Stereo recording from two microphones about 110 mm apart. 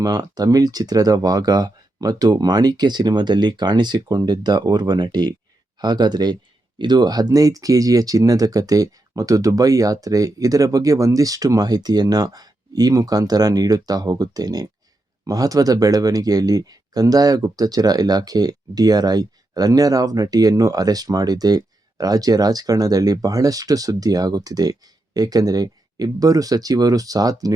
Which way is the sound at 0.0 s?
35° right (ahead or behind).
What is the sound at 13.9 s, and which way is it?
Speech, 35° right (ahead or behind).